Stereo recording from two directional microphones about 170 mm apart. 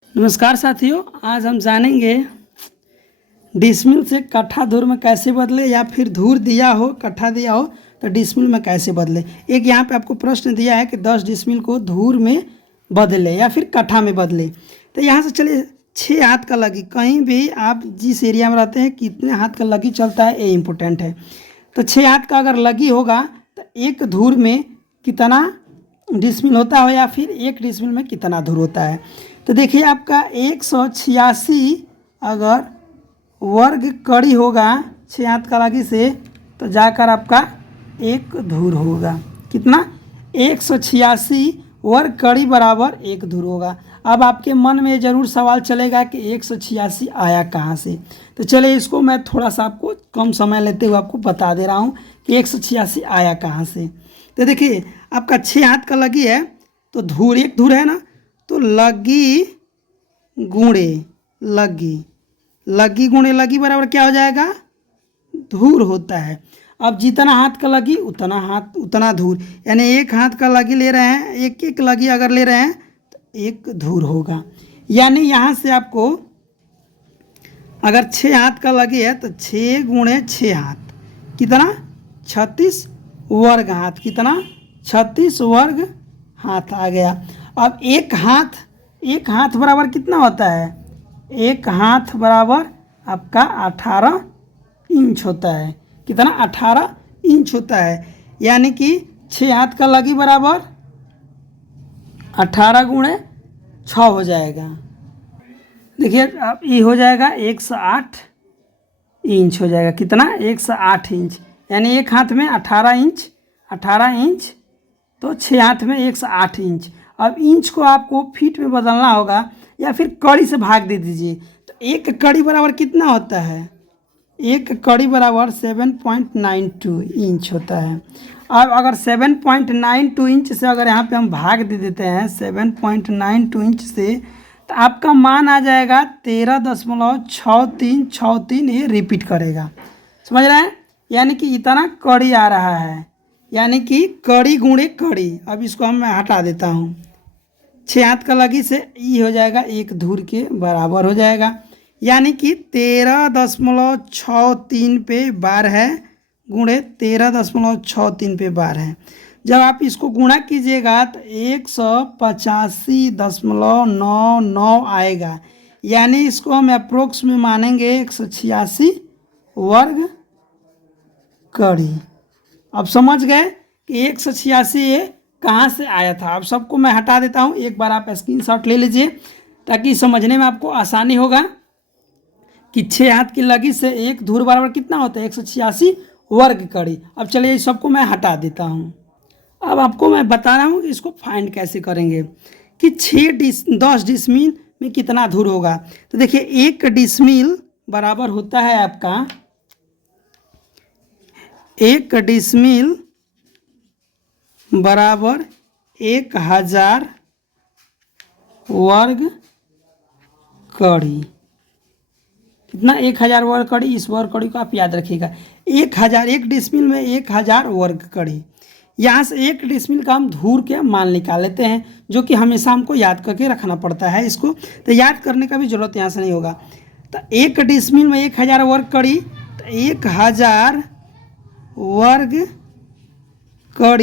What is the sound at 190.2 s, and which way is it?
Speech, 50° left (ahead or behind).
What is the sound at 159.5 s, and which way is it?
Speech, 45° left (ahead or behind).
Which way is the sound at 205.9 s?
40° left (ahead or behind).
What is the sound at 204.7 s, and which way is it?
Speech, 60° left (ahead or behind).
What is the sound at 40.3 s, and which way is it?
A woman's voice, 30° left (ahead or behind).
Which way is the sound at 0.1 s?
50° left (ahead or behind).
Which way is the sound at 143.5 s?
30° left (ahead or behind).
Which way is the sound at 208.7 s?
30° left (ahead or behind).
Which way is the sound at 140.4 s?
25° left (ahead or behind).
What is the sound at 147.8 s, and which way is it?
Speech, 45° left (ahead or behind).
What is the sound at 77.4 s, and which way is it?
Speech, 45° left (ahead or behind).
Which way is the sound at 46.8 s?
30° left (ahead or behind).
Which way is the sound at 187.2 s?
30° left (ahead or behind).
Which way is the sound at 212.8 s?
30° left (ahead or behind).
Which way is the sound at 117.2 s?
15° left (ahead or behind).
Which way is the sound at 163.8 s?
30° left (ahead or behind).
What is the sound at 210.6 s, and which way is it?
Speech, 35° left (ahead or behind).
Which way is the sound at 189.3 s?
20° left (ahead or behind).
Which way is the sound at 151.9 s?
45° left (ahead or behind).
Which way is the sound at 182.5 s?
45° left (ahead or behind).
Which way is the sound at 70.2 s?
50° left (ahead or behind).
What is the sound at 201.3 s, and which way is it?
Speech, 55° left (ahead or behind).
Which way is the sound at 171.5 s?
25° left (ahead or behind).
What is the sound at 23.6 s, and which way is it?
A woman's voice, 30° left (ahead or behind).